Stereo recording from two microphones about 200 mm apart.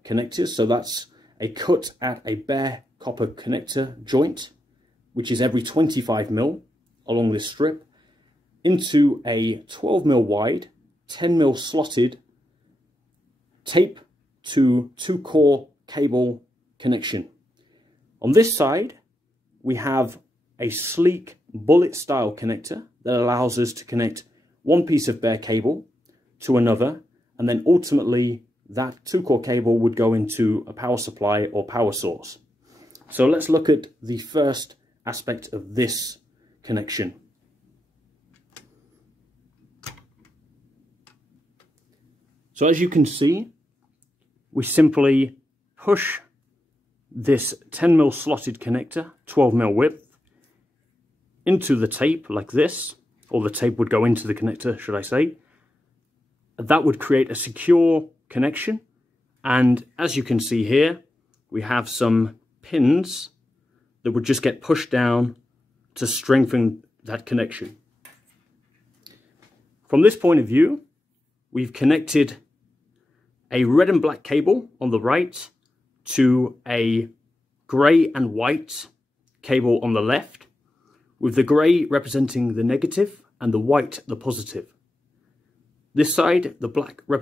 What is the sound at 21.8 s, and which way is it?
Speech, 15° right (ahead or behind).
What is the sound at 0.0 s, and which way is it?
Speech, 20° right (ahead or behind).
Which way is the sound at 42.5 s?
40° right (ahead or behind).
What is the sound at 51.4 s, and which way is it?
Speech, 10° right (ahead or behind).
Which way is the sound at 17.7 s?
15° right (ahead or behind).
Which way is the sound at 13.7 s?
25° right (ahead or behind).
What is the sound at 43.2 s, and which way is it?
Speech, 15° right (ahead or behind).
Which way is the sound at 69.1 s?
20° right (ahead or behind).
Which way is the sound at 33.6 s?
20° right (ahead or behind).